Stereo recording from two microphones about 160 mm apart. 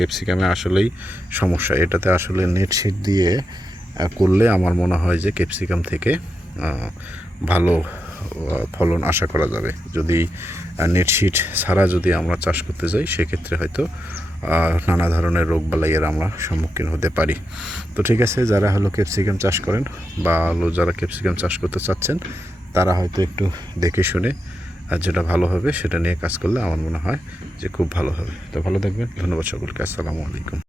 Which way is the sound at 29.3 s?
10° right (ahead or behind).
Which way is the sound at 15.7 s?
15° right (ahead or behind).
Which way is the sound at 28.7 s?
Centre (ahead or behind).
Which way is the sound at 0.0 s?
Centre (ahead or behind).